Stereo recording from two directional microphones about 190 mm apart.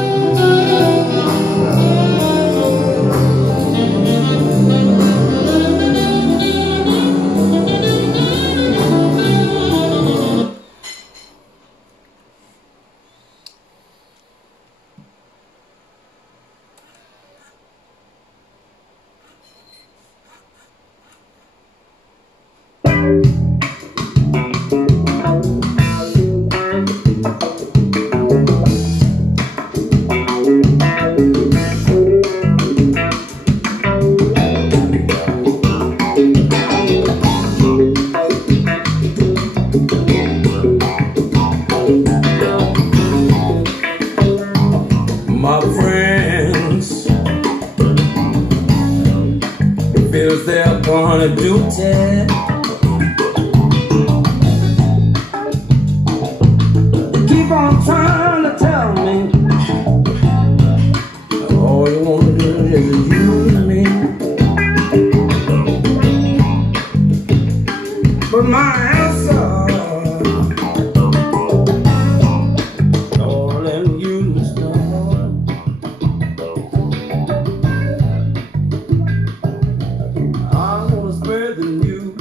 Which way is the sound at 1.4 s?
20° right (ahead or behind).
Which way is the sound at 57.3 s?
25° right (ahead or behind).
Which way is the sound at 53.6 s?
30° right (ahead or behind).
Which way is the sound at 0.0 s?
20° right (ahead or behind).